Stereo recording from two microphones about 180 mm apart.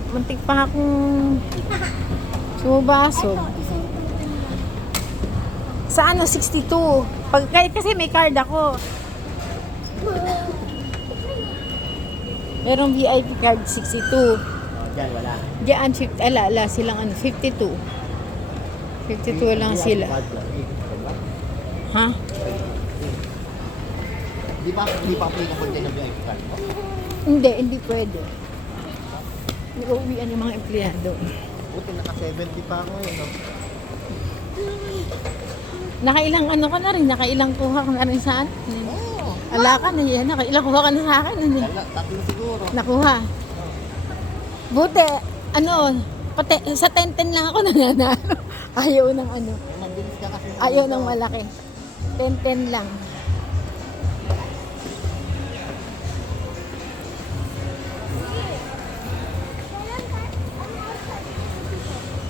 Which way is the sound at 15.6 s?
35° left (ahead or behind).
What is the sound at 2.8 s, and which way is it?
Speech, 25° left (ahead or behind).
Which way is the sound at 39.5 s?
20° left (ahead or behind).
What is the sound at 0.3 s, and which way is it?
A woman's voice, 10° left (ahead or behind).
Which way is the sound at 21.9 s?
30° left (ahead or behind).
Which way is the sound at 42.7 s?
20° left (ahead or behind).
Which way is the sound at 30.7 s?
50° left (ahead or behind).